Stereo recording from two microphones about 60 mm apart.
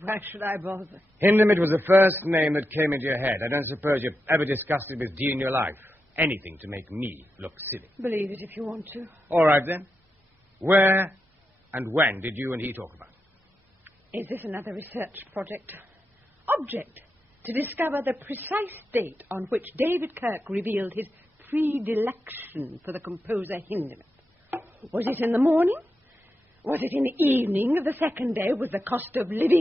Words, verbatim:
Why should I bother? Hindemith was the first name that came into your head. I don't suppose you've ever discussed it with Dee in your life. Anything to make me look silly. Believe it if you want to. All right, then. Where and when did you and he talk about it? Is this another research project? Object, to discover the precise date on which David Kirk revealed his predilection for the composer Hindemith. Was it in the morning? Was it in the evening of the second day with the cost of living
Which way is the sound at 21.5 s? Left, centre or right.
Right.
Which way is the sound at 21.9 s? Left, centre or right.
Right.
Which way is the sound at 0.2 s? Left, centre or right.
Right.